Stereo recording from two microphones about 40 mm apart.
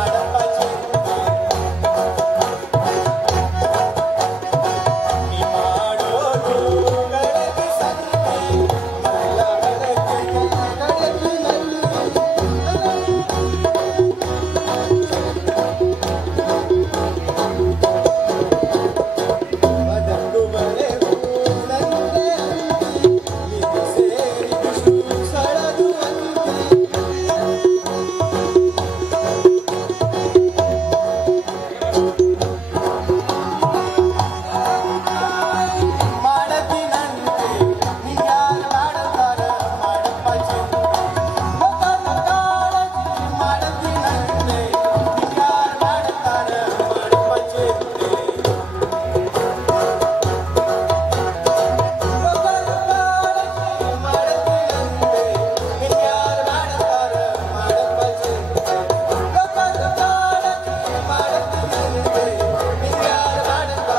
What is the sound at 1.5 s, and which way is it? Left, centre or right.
Music, left.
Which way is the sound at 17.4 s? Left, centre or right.
Right.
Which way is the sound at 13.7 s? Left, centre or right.
Right.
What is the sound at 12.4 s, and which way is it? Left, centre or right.
Music, right.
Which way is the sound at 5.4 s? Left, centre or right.
Left.